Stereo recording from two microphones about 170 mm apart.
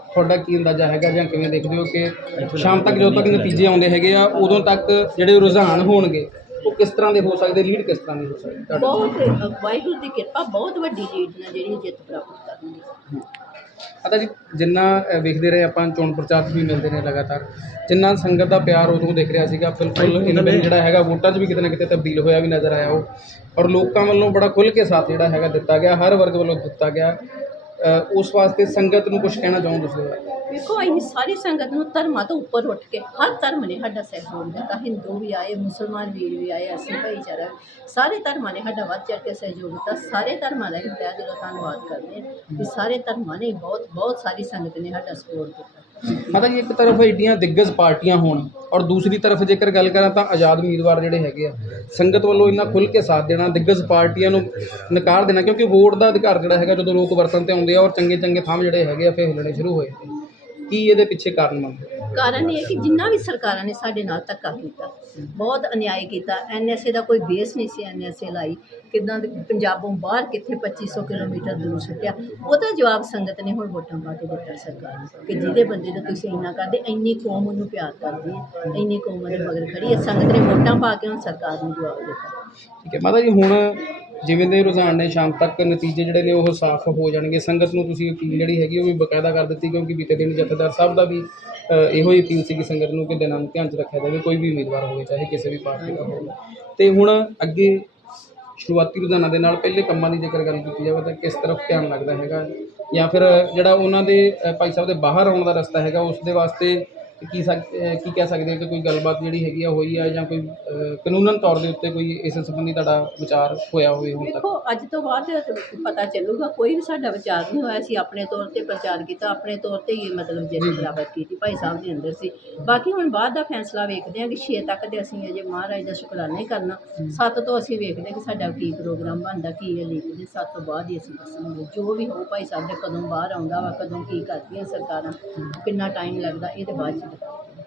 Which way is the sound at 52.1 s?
35° left (ahead or behind).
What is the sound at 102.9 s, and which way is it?
Speech, 35° left (ahead or behind).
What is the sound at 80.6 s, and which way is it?
Speech, centre (ahead or behind).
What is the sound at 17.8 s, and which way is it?
A man's voice, 35° left (ahead or behind).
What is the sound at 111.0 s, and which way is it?
A man's voice, 30° left (ahead or behind).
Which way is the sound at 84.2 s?
50° left (ahead or behind).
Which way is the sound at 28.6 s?
50° left (ahead or behind).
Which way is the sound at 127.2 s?
10° left (ahead or behind).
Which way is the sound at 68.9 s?
Centre (ahead or behind).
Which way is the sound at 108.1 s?
35° left (ahead or behind).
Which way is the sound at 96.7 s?
35° left (ahead or behind).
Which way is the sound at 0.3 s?
50° left (ahead or behind).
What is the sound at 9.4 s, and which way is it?
Speech, 10° right (ahead or behind).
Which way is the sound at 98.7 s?
40° left (ahead or behind).